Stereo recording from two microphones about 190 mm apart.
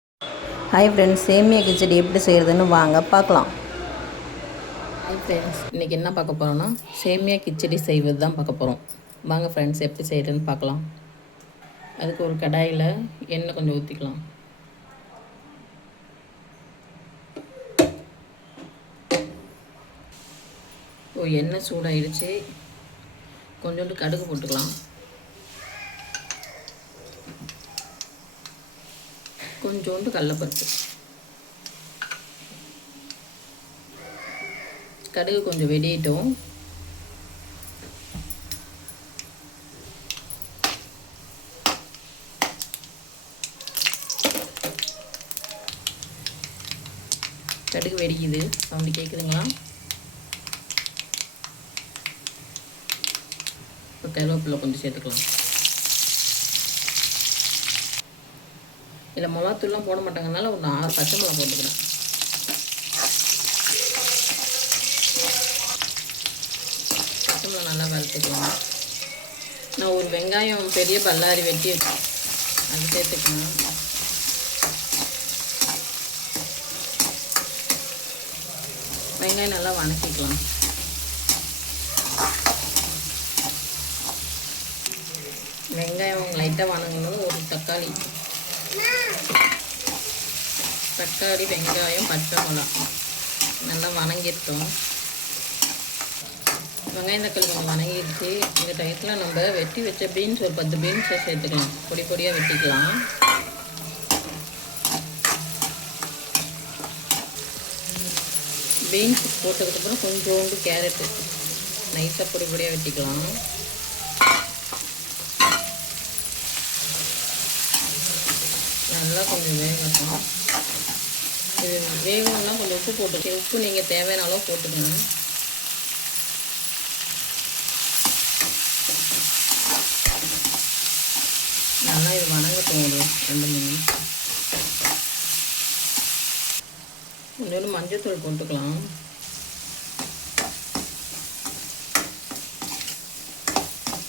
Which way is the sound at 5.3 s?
45° left (ahead or behind).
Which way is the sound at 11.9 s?
35° left (ahead or behind).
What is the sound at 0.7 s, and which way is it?
A woman's voice, 20° left (ahead or behind).